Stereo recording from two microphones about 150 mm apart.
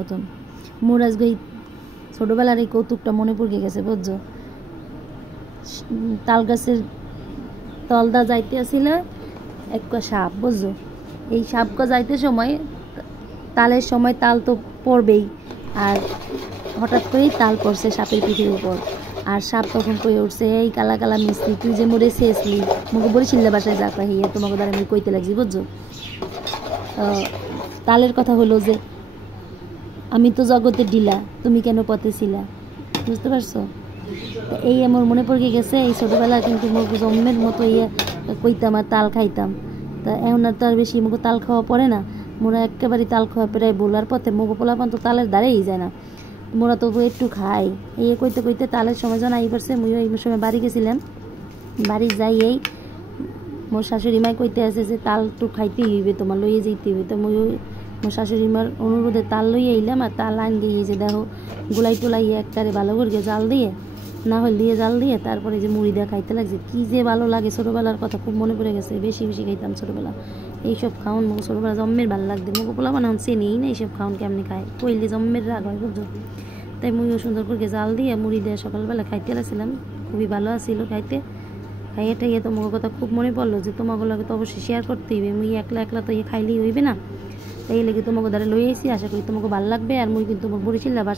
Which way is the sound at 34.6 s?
30° right (ahead or behind).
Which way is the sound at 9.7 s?
10° right (ahead or behind).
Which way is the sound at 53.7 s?
15° right (ahead or behind).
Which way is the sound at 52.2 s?
15° right (ahead or behind).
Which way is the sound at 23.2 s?
30° right (ahead or behind).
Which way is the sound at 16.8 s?
25° right (ahead or behind).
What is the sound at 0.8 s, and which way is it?
Speech, 25° right (ahead or behind).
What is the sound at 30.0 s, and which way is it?
A woman's voice, 35° right (ahead or behind).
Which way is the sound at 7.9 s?
25° right (ahead or behind).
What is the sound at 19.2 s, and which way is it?
Speech, 25° right (ahead or behind).